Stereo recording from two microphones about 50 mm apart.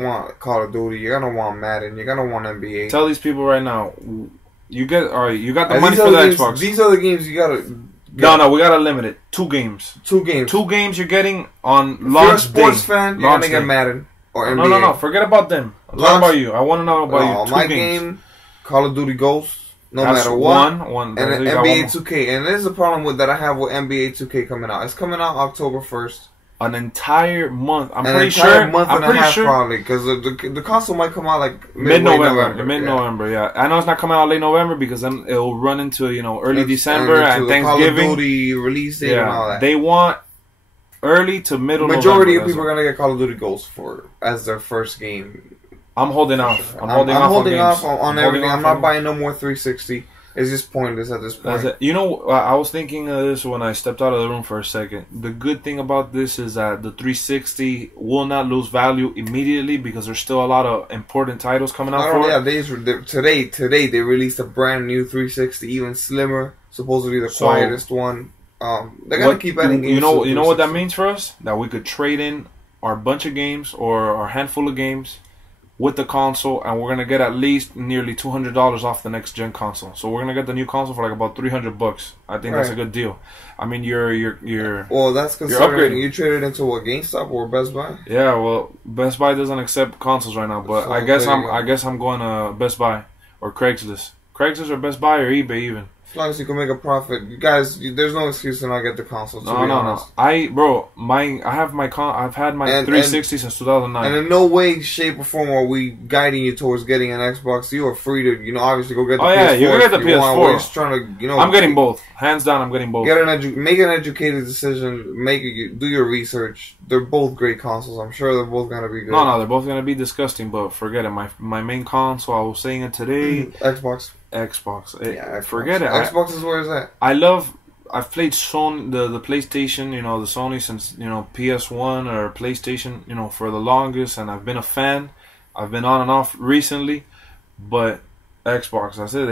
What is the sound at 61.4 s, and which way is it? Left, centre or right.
Speech, centre.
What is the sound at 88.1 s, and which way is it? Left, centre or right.
Speech, right.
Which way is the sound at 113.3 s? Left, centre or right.
Centre.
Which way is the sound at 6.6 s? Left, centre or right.
Centre.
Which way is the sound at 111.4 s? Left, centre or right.
Right.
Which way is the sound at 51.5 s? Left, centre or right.
Centre.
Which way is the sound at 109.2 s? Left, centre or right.
Centre.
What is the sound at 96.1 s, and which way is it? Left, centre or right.
Speech, centre.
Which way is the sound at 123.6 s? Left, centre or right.
Centre.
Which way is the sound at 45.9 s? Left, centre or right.
Centre.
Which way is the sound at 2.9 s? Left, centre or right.
Centre.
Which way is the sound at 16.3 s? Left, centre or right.
Centre.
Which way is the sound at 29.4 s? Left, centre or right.
Centre.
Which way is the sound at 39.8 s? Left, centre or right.
Centre.